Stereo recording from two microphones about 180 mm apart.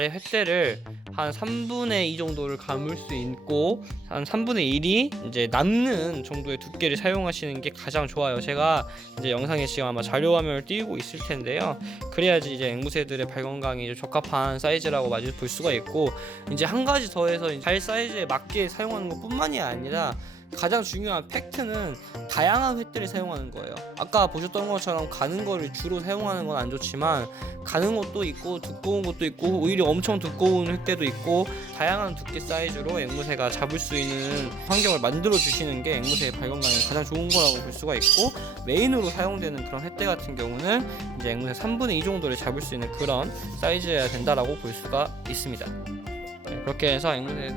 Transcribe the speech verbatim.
햇살을 한 삼분의 이 정도를 감을 수 있고 한 삼분의 일이 이제 남는 정도의 두께를 사용하시는 게 가장 좋아요. 제가 이제 영상에 지금 아마 자료 화면을 띄우고 있을 텐데요. 그래야지 이제 앵무새들의 발 건강에 이제 적합한 사이즈라고 마저 볼 수가 있고, 이제 한 가지 더해서 발 사이즈에 맞게 사용하는 것뿐만이 아니라 가장 중요한 팩트는 다양한 횟들을 사용하는 거예요. 아까 보셨던 것처럼 가는 거를 주로 사용하는 건 안 좋지만 가는 것도 있고 두꺼운 것도 있고 오히려 엄청 두꺼운 횟대도 있고 다양한 두께 사이즈로 앵무새가 잡을 수 있는 환경을 만들어 주시는 게 앵무새의 발 건강에 가장 좋은 거라고 볼 수가 있고, 메인으로 사용되는 그런 횟대 같은 경우는 이제 앵무새 삼분의 이 정도를 잡을 수 있는 그런 사이즈여야 된다라고 볼 수가 있습니다. 네, 그렇게 해서 앵무새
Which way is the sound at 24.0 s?
20° right (ahead or behind).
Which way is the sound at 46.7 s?
10° right (ahead or behind).